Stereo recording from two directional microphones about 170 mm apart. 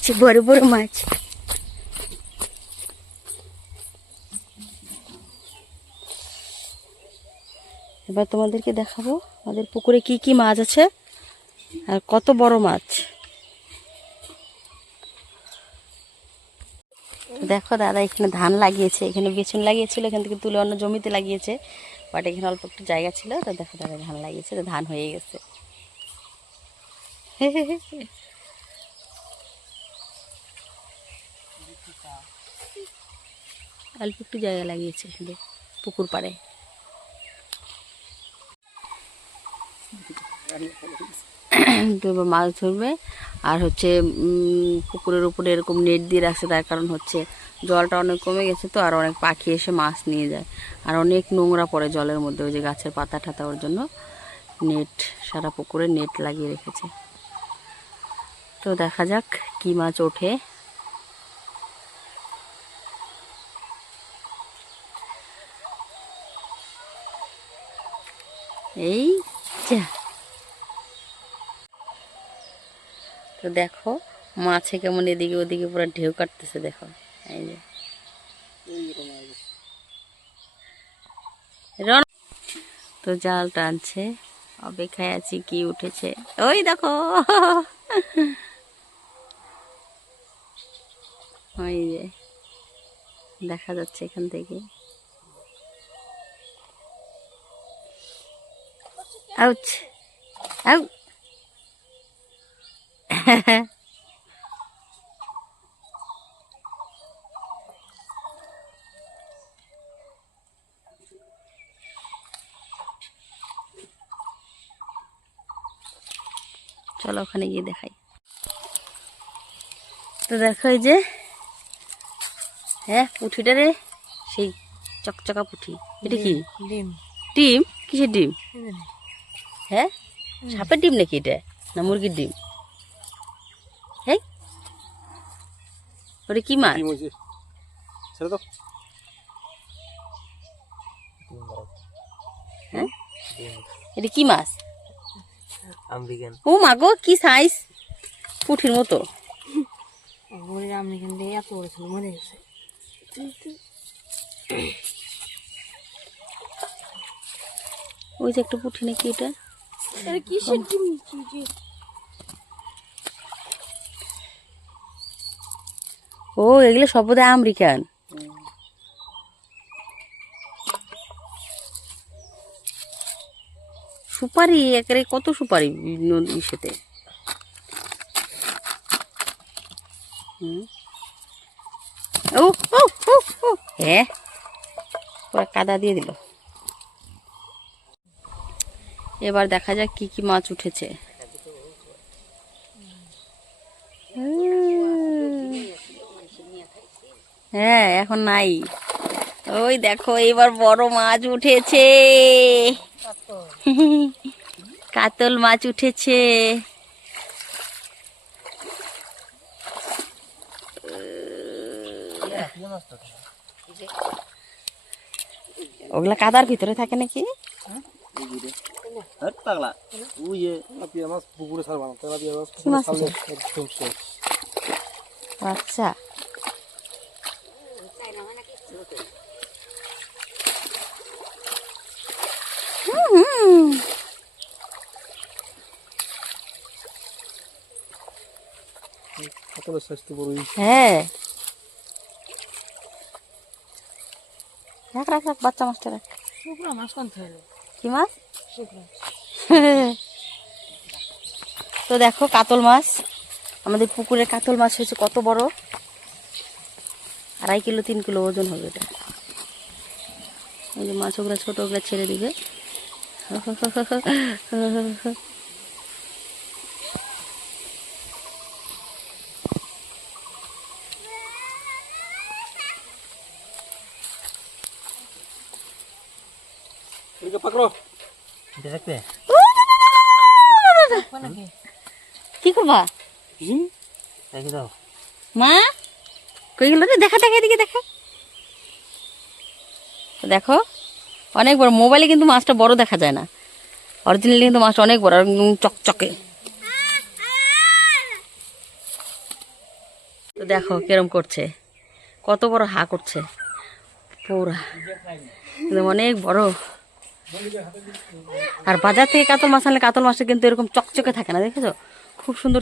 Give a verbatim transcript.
বড় বড় মাছ। এবার তোমাদেরকে দেখাবো আমাদের পুকুরে কি কি মাছ আছে আর কত বড় মাছ। দেখো দাদা এখানে ধান লাগিয়েছে, এখানে বেসন লাগিয়েছিল, এখান থেকে তুলে অন্য জমিতে লাগিয়েছে, বাট এখানে অল্প একটু জায়গা ছিল, তো দেখো দাদা ধান লাগিয়েছে, তো ধান হয়ে গেছে। অল্প একটু জায়গা লাগিয়েছে শুধু পুকুর পাড়ে। তো এবার মাছ ধরবে, আর হচ্ছে পুকুরের উপরে এরকম নেট দিয়ে রাখছে, তার কারণ হচ্ছে জলটা অনেক কমে গেছে তো, আর অনেক পাখি এসে মাছ নিয়ে যায়, আর অনেক নোংরা পড়ে জলের মধ্যে, ওই যে গাছের পাতা ঠাতা, ওর জন্য নেট সারা পুকুরে নেট লাগিয়ে রেখেছে। তো দেখা যাক কি মাছ ওঠে। এই যা, তো দেখো মাছে কেমন এদিকে ওদিকে পুরো ঢেউ কাটতেছে, দেখো এই যে। তো জাল টানছে, অপেক্ষায় আছি কি উঠেছে। ওই দেখো ওই যে দেখা যাচ্ছে এখান থেকে। আউচ আউ চলো ওখানে গিয়ে দেখাই। তো দেখো এই যে, হ্যাঁ পুঁঠিটা রে, সেই চকচকা পুঁঠি। এটা কি ডিম? ডিম? কিসের ডিম? হ্যাঁ সাপের ডিম নাকি এটা, না মুরগির ডিম? হ্যাঁ ওটা কি মাছ? হ্যাঁ এটা কি মাছ? ও মা গো, কি সাইজ, পুঁঠির মতো। ওই যে একটা পুঁঠি নাকি এটা? কিসের ডিম? ও এগুলো সব বোধহয় আমেরিকান। সুপারি একেবারে কত সুপারি বিভিন্ন ইসেতে। ও ও ও ও হ্যাঁ পুরো কাদা দিয়ে দিল। এবার দেখা যাক কি কি মাছ উঠেছে। হ্যাঁ এখন নাই। ওই দেখো এবার বড় মাছ উঠেছে, কাতল মাছ উঠেছে। ওগুলা কাদার ভিতরে থাকে নাকি? আচ্ছা হ্যাঁ রাখ রাখ রাখ বাচ্চা মাছটা রাখ। কি মাছ? তো দেখো কাতল মাছ, আমাদের পুকুরের কাতল মাছ হয়েছে কত বড়, আড়াই কিলো তিন কিলো ওজন হবে এটা। এই যে মাছ ওগুলা ছোট ওগুলা ছেড়ে দিবে। কি করবা মা? কই গেল? দেখা দেখা এদিকে দেখা। দেখো অনেক বড়। মোবাইলে কিন্তু মাছটা বড় দেখা যায় না, অরিজিনালি কিন্তু মাছটা অনেক বড়, চকচকে। তো দেখো কিরম করছে, কত বড় হা করছে পুরা, অনেক বড়। আর বাজার থেকে কাতল মাছ আনলে কাতল মাছটা কিন্তু এরকম চকচকে থাকে না, দেখেছো? খুব সুন্দর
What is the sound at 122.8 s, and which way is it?
Speech, 5° left (ahead or behind).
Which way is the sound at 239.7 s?
25° right (ahead or behind).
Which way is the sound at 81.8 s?
5° right (ahead or behind).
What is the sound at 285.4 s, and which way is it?
Speech, 30° left (ahead or behind).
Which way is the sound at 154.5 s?
80° left.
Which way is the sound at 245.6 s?
10° left (ahead or behind).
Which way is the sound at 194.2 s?
5° left (ahead or behind).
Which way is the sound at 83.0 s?
10° left (ahead or behind).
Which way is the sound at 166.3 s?
15° left (ahead or behind).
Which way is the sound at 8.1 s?
20° left (ahead or behind).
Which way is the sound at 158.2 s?
Centre (ahead or behind).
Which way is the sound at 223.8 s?
Centre (ahead or behind).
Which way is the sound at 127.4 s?
Centre (ahead or behind).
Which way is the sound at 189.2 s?
5° left (ahead or behind).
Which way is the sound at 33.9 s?
Centre (ahead or behind).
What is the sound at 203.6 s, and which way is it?
Speech, 5° left (ahead or behind).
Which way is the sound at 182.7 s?
5° left (ahead or behind).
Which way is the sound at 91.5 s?
10° left (ahead or behind).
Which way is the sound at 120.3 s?
10° left (ahead or behind).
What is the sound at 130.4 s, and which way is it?
Speech, centre (ahead or behind).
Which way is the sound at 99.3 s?
15° left (ahead or behind).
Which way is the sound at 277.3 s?
35° left (ahead or behind).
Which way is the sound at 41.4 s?
5° left (ahead or behind).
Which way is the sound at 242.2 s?
35° left (ahead or behind).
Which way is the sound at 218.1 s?
30° left (ahead or behind).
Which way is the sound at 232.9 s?
10° left (ahead or behind).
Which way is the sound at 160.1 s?
25° right (ahead or behind).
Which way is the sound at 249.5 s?
10° left (ahead or behind).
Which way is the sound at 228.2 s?
35° left (ahead or behind).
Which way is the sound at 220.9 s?
25° right (ahead or behind).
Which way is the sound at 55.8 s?
15° left (ahead or behind).